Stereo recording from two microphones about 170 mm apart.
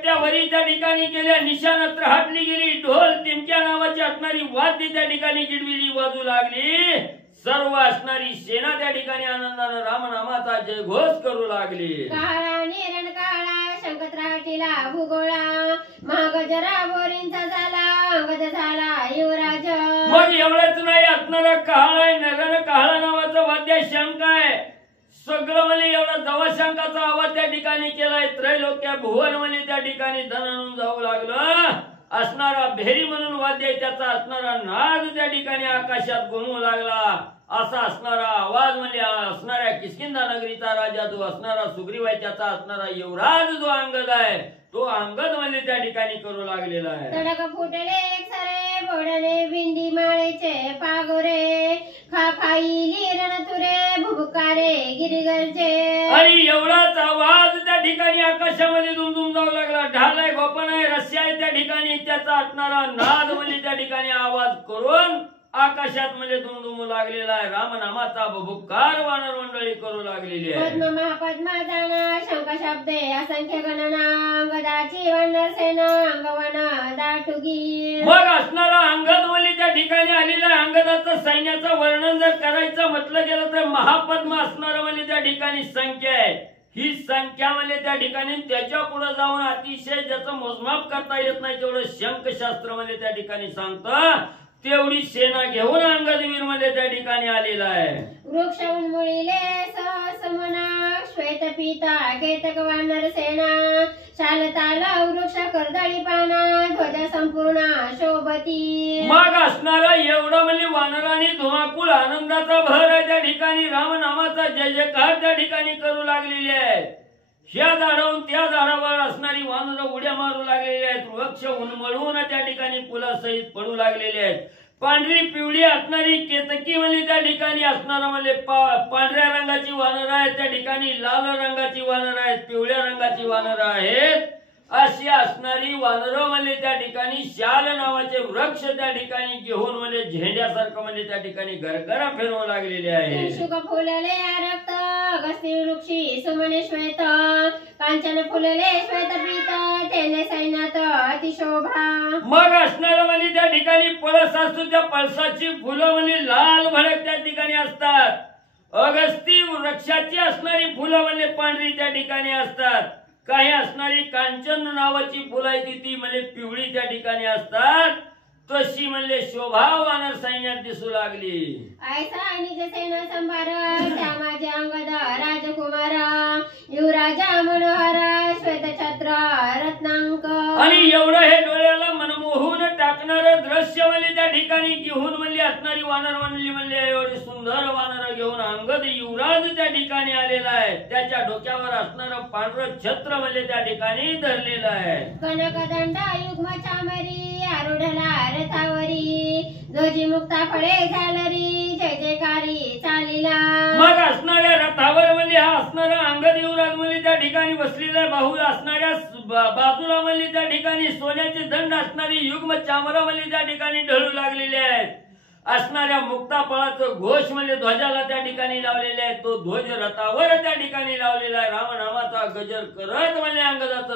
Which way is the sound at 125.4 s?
10° left (ahead or behind).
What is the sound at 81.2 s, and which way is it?
A man's voice, 15° left (ahead or behind).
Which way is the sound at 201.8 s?
15° right (ahead or behind).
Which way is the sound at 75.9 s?
15° right (ahead or behind).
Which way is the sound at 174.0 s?
20° right (ahead or behind).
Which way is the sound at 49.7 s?
15° right (ahead or behind).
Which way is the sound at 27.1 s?
10° left (ahead or behind).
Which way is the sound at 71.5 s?
20° right (ahead or behind).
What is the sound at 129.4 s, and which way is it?
Speech, 10° left (ahead or behind).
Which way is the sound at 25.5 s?
10° left (ahead or behind).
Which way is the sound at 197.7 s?
15° right (ahead or behind).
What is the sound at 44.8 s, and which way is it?
Speech, 10° left (ahead or behind).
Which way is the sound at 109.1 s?
10° left (ahead or behind).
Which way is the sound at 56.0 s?
10° left (ahead or behind).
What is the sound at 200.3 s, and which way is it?
Child singing, 15° right (ahead or behind).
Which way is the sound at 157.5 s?
10° left (ahead or behind).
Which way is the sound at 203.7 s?
10° left (ahead or behind).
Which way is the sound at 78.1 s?
10° left (ahead or behind).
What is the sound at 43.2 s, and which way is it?
A man's voice, 10° left (ahead or behind).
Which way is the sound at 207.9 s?
10° left (ahead or behind).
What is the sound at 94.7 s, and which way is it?
A man's voice, 10° left (ahead or behind).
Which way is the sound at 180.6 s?
10° left (ahead or behind).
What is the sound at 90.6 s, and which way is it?
A man's voice, 10° left (ahead or behind).